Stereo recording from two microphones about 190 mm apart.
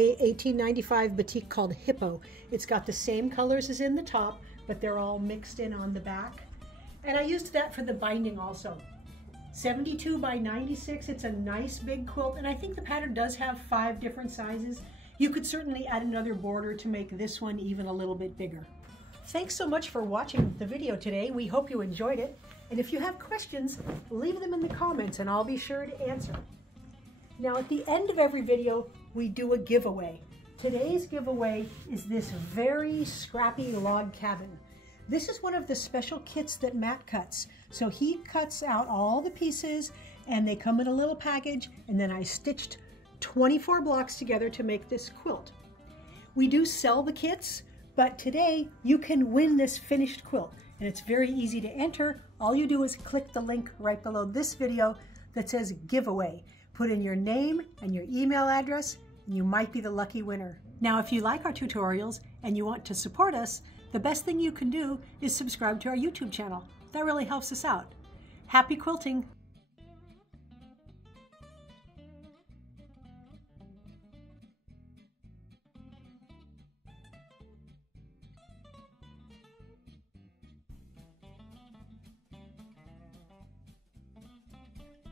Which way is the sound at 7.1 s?
40° right (ahead or behind).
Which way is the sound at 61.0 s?
15° right (ahead or behind).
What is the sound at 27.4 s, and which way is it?
A woman's voice, 25° left (ahead or behind).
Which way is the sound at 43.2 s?
55° left (ahead or behind).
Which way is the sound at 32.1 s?
15° left (ahead or behind).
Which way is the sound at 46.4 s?
60° left (ahead or behind).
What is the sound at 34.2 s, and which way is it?
A woman's voice, 50° left (ahead or behind).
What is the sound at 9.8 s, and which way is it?
Speech, 35° right (ahead or behind).